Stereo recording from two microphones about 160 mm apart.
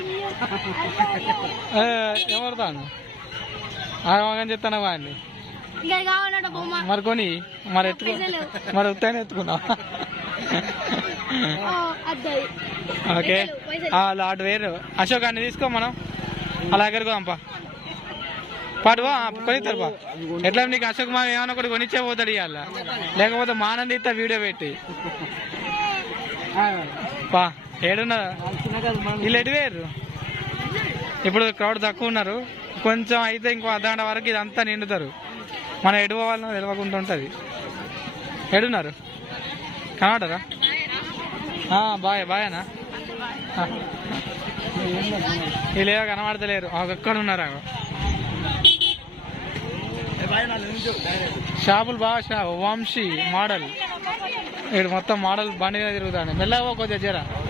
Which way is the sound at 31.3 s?
5° right (ahead or behind).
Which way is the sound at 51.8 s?
5° left (ahead or behind).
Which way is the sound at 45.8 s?
5° right (ahead or behind).